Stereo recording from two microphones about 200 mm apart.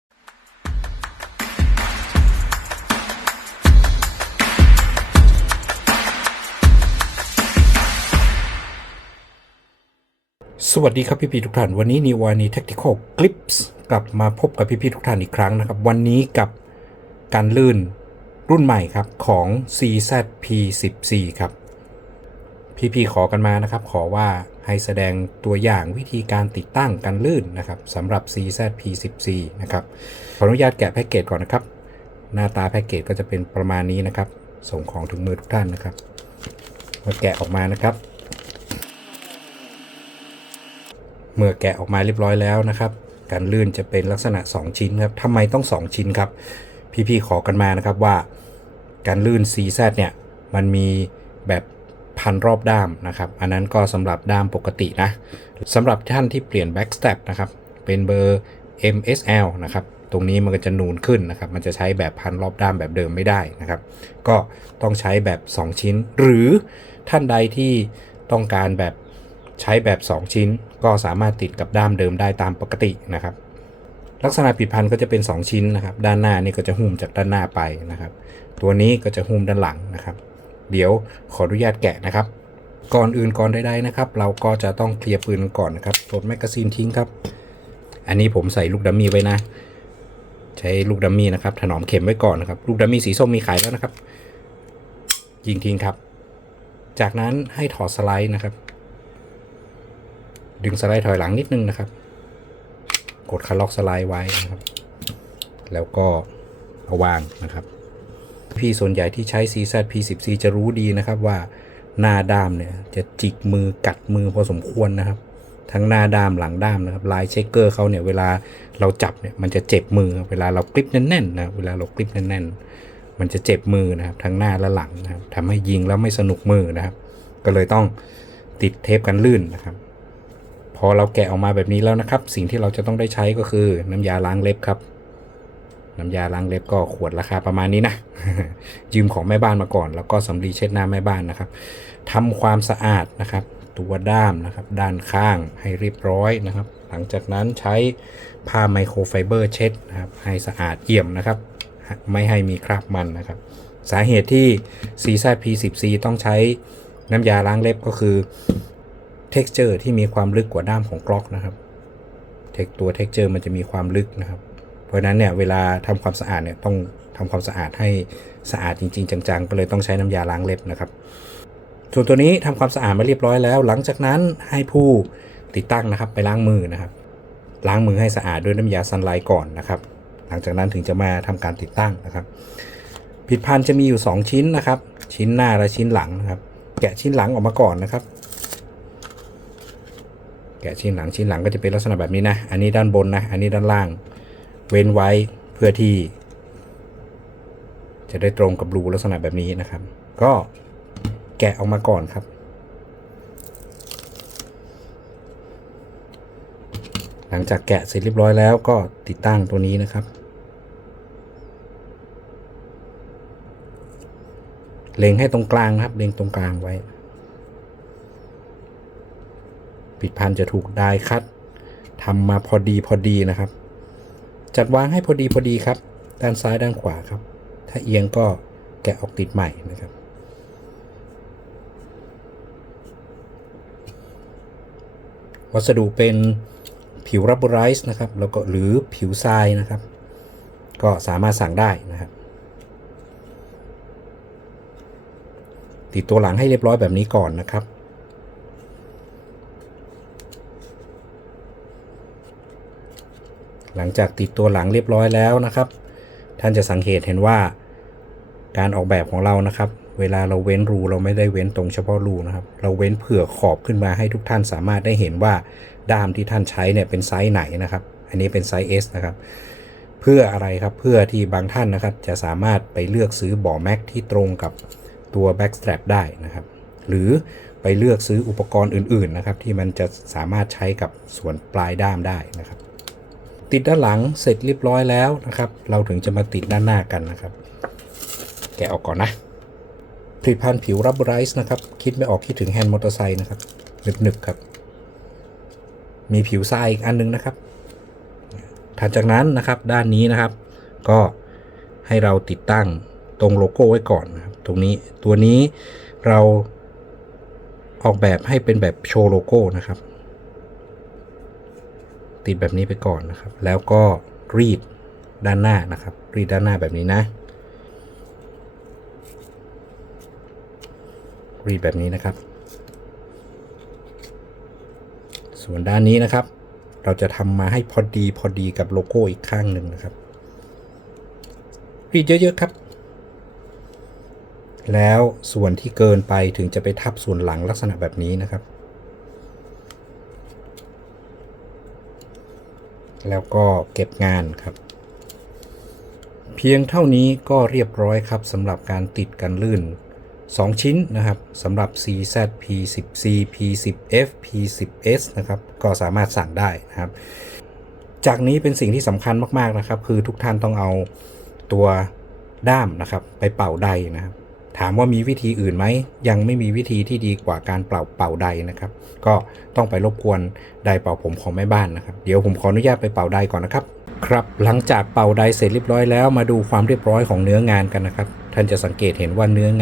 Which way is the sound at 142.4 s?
10° right (ahead or behind).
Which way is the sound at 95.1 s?
5° right (ahead or behind).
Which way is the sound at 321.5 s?
15° right (ahead or behind).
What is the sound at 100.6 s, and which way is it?
Speech, 5° right (ahead or behind).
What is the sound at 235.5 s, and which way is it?
Speech, 25° right (ahead or behind).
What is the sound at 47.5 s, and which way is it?
A man's voice, 10° right (ahead or behind).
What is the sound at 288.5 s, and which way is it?
A man's voice, 5° right (ahead or behind).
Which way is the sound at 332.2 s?
20° right (ahead or behind).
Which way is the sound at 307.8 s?
5° right (ahead or behind).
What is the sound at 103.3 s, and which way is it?
Speech, 5° right (ahead or behind).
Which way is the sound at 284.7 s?
15° right (ahead or behind).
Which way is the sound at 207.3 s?
15° right (ahead or behind).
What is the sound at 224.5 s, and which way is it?
Speech, 15° right (ahead or behind).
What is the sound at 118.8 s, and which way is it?
Speech, 10° right (ahead or behind).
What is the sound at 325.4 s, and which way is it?
Speech, 20° right (ahead or behind).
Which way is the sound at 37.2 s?
10° right (ahead or behind).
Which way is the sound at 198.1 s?
10° right (ahead or behind).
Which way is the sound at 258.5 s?
10° right (ahead or behind).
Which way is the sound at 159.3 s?
15° right (ahead or behind).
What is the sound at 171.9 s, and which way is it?
Speech, 10° right (ahead or behind).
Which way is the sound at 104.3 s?
30° right (ahead or behind).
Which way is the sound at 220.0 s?
15° right (ahead or behind).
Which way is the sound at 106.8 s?
30° right (ahead or behind).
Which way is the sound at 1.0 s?
Centre (ahead or behind).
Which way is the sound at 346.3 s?
10° right (ahead or behind).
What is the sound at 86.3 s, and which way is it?
Speech, 20° right (ahead or behind).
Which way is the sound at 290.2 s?
20° right (ahead or behind).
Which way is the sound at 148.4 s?
15° left (ahead or behind).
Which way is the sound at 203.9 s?
20° right (ahead or behind).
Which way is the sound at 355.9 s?
15° right (ahead or behind).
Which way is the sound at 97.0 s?
10° right (ahead or behind).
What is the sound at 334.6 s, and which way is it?
Speech, 20° right (ahead or behind).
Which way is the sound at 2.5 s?
Centre (ahead or behind).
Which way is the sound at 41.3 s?
10° right (ahead or behind).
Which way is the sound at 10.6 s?
5° right (ahead or behind).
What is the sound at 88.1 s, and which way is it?
Speech, 5° right (ahead or behind).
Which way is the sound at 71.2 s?
10° right (ahead or behind).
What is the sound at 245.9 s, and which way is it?
A man's voice, 15° right (ahead or behind).